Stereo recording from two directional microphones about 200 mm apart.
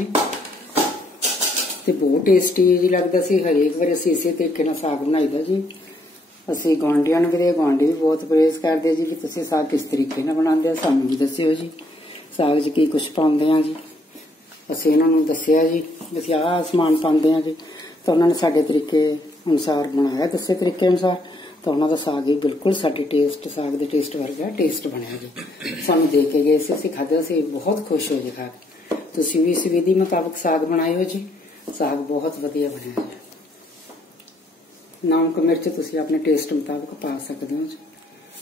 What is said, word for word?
ਤੇ ਬਹੁਤ ਟੇਸਟੀ ਜੀ ਲੱਗਦਾ ਸੀ। ਹਰੇਕ ਵਾਰ ਅਸੀਂ ਇਸੇ ਤਰੀਕੇ ਨਾਲ ਸਾਗ ਬਣਾਈਦਾ ਜੀ। ਅਸੀਂ ਗੁਆਂਢੀਆਂ ਨੂੰ ਵੀ ਦੇ ਗੁਆਂਢੀ ਵੀ ਬਹੁਤ ਪ੍ਰੇਜ਼ ਕਰਦੇ ਜੀ ਵੀ ਤੁਸੀਂ ਸਾਗ ਕਿਸ ਤਰੀਕੇ ਨਾਲ ਬਣਾਉਂਦੇ ਆ, ਸਾਨੂੰ ਵੀ ਦੱਸਿਓ ਜੀ ਸਾਗ 'ਚ ਕੀ ਕੁਛ ਪਾਉਂਦੇ ਆ ਜੀ। ਅਸੀਂ ਇਹਨਾਂ ਨੂੰ ਦੱਸਿਆ ਜੀ ਅਸੀਂ ਆਹ ਸਮਾਨ ਪਾਉਂਦੇ ਆ ਜੀ, ਤਾਂ ਉਹਨਾਂ ਨੇ ਸਾਡੇ ਤਰੀਕੇ ਅਨੁਸਾਰ ਬਣਾਇਆ, ਦੱਸੇ ਤਰੀਕੇ ਅਨੁਸਾਰ, ਤਾਂ ਉਹਨਾਂ ਦਾ ਸਾਗ ਹੀ ਬਿਲਕੁਲ ਸਾਡੇ ਟੇਸਟ ਸਾਗ ਦੇ ਟੇਸਟ ਵਰਗਾ ਟੇਸਟ ਬਣਿਆ ਜੀ। ਸਾਨੂੰ ਦੇ ਕੇ ਗਏ ਸੀ, ਅਸੀਂ ਖਾਧਾ ਸੀ, ਬਹੁਤ ਖੁਸ਼ ਹੋ ਜੀ ਖਾ ਕੇ। ਤੁਸੀਂ ਵੀ ਇਸ ਵਿਧੀ ਮੁਤਾਬਕ ਸਾਗ ਬਣਾਇਓ ਜੀ, ਸਾਗ ਬਹੁਤ ਵਧੀਆ ਬਣਿਆ ਜੀ। ਨਮਕ ਮਿਰਚ ਤੁਸੀਂ ਆਪਣੇ ਟੇਸਟ ਮੁਤਾਬਕ ਪਾ ਸਕਦੇ ਹੋ ਜੀ।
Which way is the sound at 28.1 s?
40° left (ahead or behind).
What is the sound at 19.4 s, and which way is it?
Speech, 20° left (ahead or behind).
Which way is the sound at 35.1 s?
55° left (ahead or behind).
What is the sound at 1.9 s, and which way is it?
Speech, 50° left (ahead or behind).